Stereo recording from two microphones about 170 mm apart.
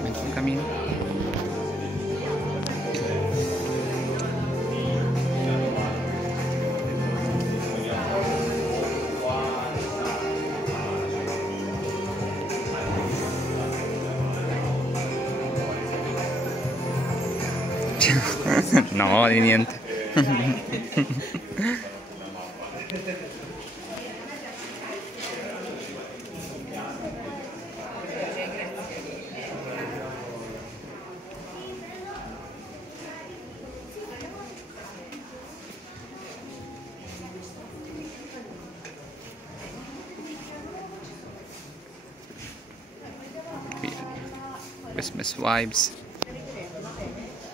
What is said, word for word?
Comenzó el camino. No, di niente. Christmas vibes.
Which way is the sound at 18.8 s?
10° left (ahead or behind).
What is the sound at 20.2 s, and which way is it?
Speech, 30° left (ahead or behind).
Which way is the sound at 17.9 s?
5° left (ahead or behind).